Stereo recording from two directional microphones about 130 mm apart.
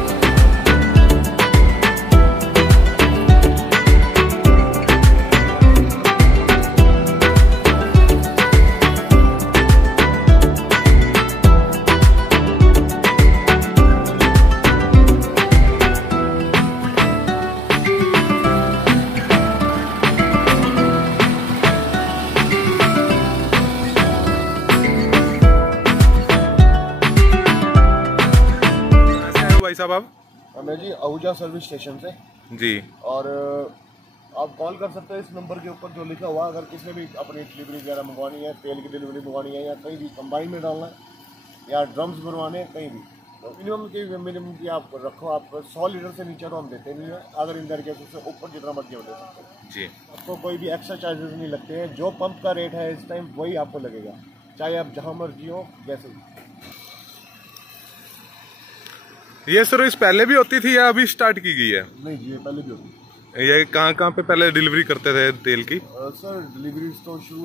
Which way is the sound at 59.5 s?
30° right (ahead or behind).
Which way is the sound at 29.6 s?
15° right (ahead or behind).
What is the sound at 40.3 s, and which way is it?
Speech, 10° right (ahead or behind).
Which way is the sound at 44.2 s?
10° right (ahead or behind).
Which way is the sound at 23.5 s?
Centre (ahead or behind).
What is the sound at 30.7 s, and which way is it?
Speech, 10° right (ahead or behind).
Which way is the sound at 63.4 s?
20° right (ahead or behind).